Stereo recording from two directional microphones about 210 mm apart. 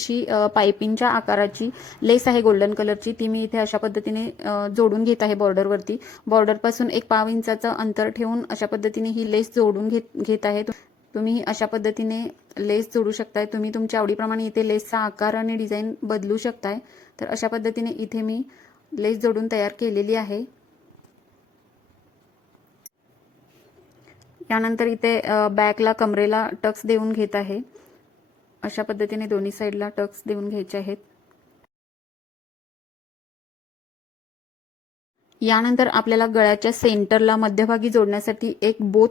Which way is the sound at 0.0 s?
15° left (ahead or behind).